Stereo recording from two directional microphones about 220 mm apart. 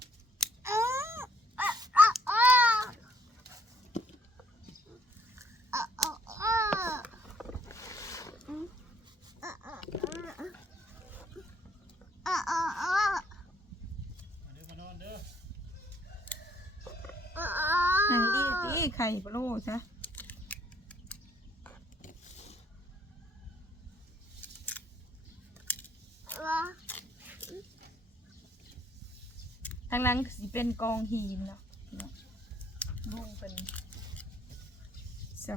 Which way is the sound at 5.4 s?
10° right (ahead or behind).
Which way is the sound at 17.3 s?
10° right (ahead or behind).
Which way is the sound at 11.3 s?
Centre (ahead or behind).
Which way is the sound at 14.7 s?
45° right (ahead or behind).